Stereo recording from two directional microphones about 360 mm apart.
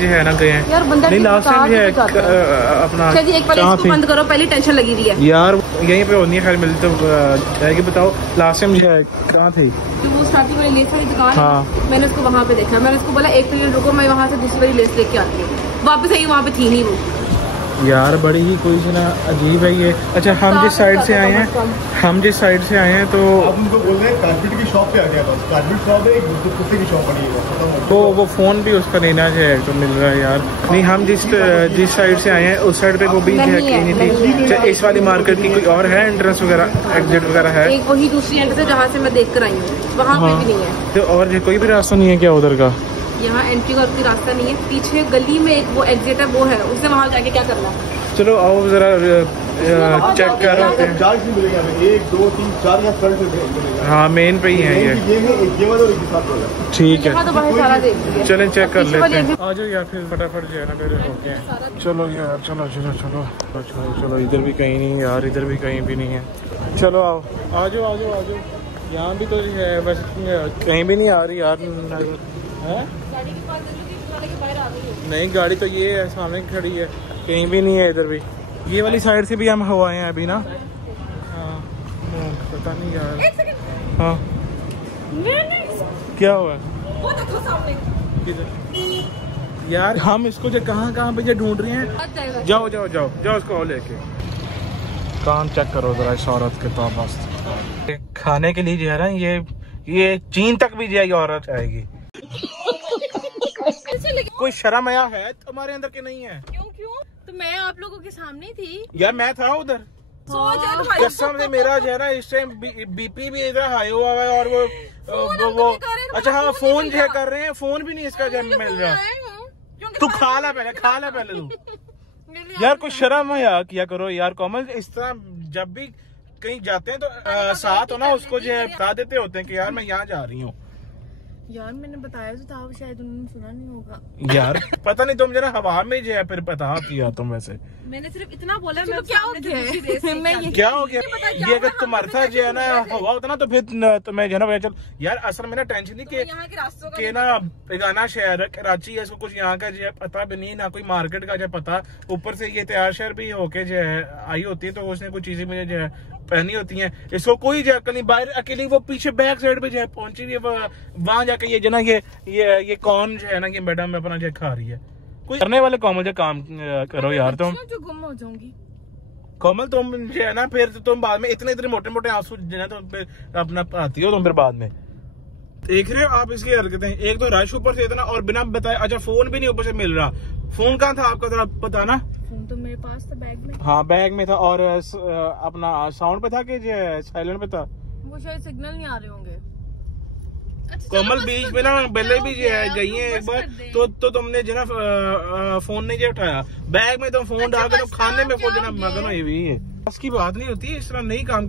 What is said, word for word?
है ना गए यार बंदा नहीं लास्ट टाइम भी है अपना चलिए एक पहले इसको बंद करो पहले टेंशन लगी रही है यार यहीं पे होनी है खैर मिलते तो जाएगी बताओ लास्ट टाइम जो है कहाँ थी तो वो स्टार्टिंग वाली लेस वाली दुकान हाँ मैंने उसको वहाँ पे देखा मैंने उसको बोला एक मिनट रुको मैं वहाँ से दूसरी वाली लेस लेके आती हूँ वापस आई वहाँ पे थी नहीं वो यार बड़ी ही कोई ना अजीब है ये अच्छा हम जिस साइड से आए हैं हम जिस साइड से आए हैं तो अब उनको बोल रहे हैं कारपेट की शॉप पे आ गया बस कारपेट शॉप है एक कुत्ते की शॉप पड़ी है तो वो फ़ोन भी उसका लेना है तो मिल रहा है यार नहीं हम जिस जिस साइड से आए हैं उस साइड पे वो भी नहीं थी इस वाली मार्केट की कोई और है एंट्रेंस वगैरह एग्जिट वगैरह है एक वही दूसरी एंट्रेंस है जहाँ से मैं देख कर आई हूँ वहाँ पे भी नहीं है तो और कोई भी रास्ता नहीं है क्या उधर का यहाँ एंट्री का कोई रास्ता नहीं है पीछे गली में एक वो एग्जिट है वो है उससे वहाँ जाके क्या करना चलो आओ जरा चेक कर रहे हैं चार एक दो तीन चार या फ्रंट में हाँ मेन पे ही है ये ठीक है चलें चेक कर लेते हैं आ जाओ यार फिर फटाफट जो है ना मेरे होके चलो यार चलो चलो चलो चलो चलो इधर भी कहीं नहीं यार इधर भी कहीं भी नहीं है चलो आओ आ जाओ आ जाओ आ जाओ यहाँ भी तो है वैसे कहीं भी नहीं आ रही यार है नहीं गाड़ी तो ये है सामने खड़ी है कहीं भी नहीं है इधर भी ये वाली साइड से भी हम हो आए हैं अभी ना हाँ पता नहीं यार हाँ क्या हुआ यार हम इसको जो कहाँ कहाँ पे ढूंढ रहे हैं जाओ जाओ जाओ जाओ उसको लेके काम चेक करो जरा इस औरत के तो बस खाने के लिए जो है ना ये ये चीन तक भी जाएगी औरत आएगी कोई शर्म आया है तुम्हारे अंदर के नहीं है क्यों क्यों तो मैं आप लोगों के सामने थी यार मैं था उधर कसम से मेरा जो है ना इस टाइम बीपी भी इधर हाई हुआ है और वो वो, वो अच्छा हाँ फोन जो है कर रहे हैं फोन भी नहीं इसका जब मिल रहा तू खा ला पहले खा ला पहले तू यार कोई शर्म है यार किया करो यार कोमल इस तरह जब भी कहीं जाते हैं तो साथ हो ना उसको जो है बता देते होते हैं कि यार मैं यहाँ जा रही हूँ यार मैंने बताया तो था शायद उन्होंने सुना नहीं होगा यार पता नहीं तुम जरा हवा में जो है फिर पता किया तुम वैसे मैंने सिर्फ इतना बोला मैं क्या हो गया क्या हो गया ये अगर तुम्हारे साथ जो है ना हवा होता ना तो फिर तुम्हें जो है ना चल यार असल में ना टेंशन नहीं कि ना बेगाना शहर कराची है इसको कुछ यहाँ का जो है पता भी नहीं ना कोई मार्केट का जो पता ऊपर से ये तैयार शहर भी होके जो है आई होती है तो उसने कुछ चीजें मुझे जो है पहनी होती हैं इसको कोई जो कहीं बाहर अकेली वो पीछे बैक साइड पे जो है पहुंची हुई है वहां जाके ये जो ना ये ये ये कौन जो है ना ये मैडम अपना जो खा रही है कोई करने वाले कोमल जो काम करो यार तुम जो गुम हो जाऊंगी कोमल तुम जो है ना फिर तुम बाद में इतने इतने मोटे मोटे आंसू जो है तो अपना आती हो तुम फिर बाद में देख रहे हो आप इसकी हरकतें एक तो रश ऊपर से इतना और बिना बताए अच्छा फोन भी नहीं ऊपर से मिल रहा फोन कहाँ था आपका जरा पता ना फोन तो मेरे पास था बैग में हाँ बैग में था और अपना साउंड पे था कि साइलेंट पे था वो शायद सिग्नल नहीं आ रहे होंगे अच्छा, कोमल बीच में ना पहले भी गई है एक बार तो तो तुमने जो ना फोन नहीं उठाया बैग में तो फोन डाल कर खाने में फोन जो ना मगन हुई है बस की बात नहीं होती इस तरह नहीं काम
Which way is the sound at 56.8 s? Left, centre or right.
Centre.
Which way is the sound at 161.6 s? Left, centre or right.
Centre.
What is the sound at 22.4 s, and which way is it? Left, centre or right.
Speech, centre.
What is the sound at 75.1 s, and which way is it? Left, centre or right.
Speech, centre.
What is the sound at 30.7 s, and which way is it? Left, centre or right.
Speech, centre.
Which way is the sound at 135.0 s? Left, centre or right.
Centre.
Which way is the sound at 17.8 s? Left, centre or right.
Centre.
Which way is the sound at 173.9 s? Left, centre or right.
Centre.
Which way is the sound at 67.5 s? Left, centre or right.
Centre.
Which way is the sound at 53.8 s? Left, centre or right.
Centre.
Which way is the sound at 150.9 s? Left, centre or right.
Centre.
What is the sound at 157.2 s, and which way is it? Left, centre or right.
Speech, centre.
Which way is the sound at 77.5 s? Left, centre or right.
Centre.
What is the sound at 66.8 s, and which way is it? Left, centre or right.
Speech, centre.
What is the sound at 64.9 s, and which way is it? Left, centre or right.
Speech, centre.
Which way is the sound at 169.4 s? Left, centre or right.
Centre.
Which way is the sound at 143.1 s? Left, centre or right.
Centre.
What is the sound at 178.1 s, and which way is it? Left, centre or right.
Speech, centre.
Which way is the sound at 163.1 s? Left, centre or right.
Centre.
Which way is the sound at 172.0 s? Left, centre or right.
Centre.